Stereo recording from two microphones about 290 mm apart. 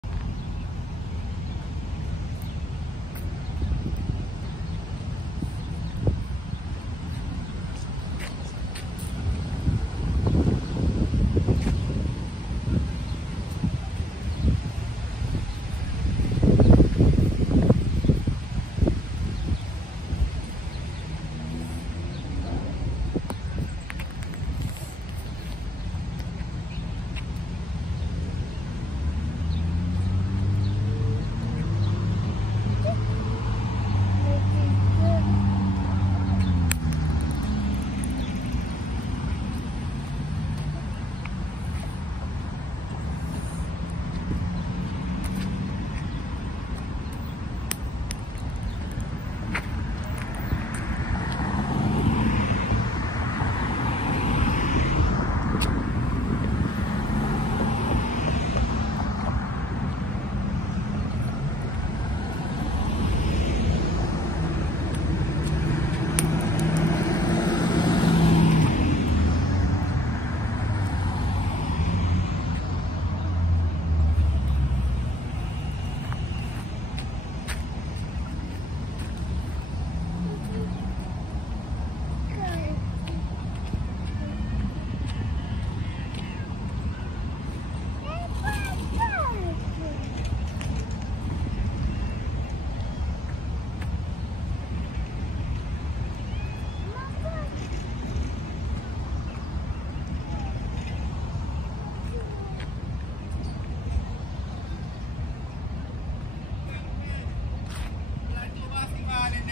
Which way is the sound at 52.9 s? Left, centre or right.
Centre.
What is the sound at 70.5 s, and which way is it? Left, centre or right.
Vehicle, centre.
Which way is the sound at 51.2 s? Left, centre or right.
Centre.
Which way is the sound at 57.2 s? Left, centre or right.
Left.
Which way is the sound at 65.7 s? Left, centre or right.
Centre.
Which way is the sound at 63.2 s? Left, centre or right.
Left.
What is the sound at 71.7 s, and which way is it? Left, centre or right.
Vehicle, left.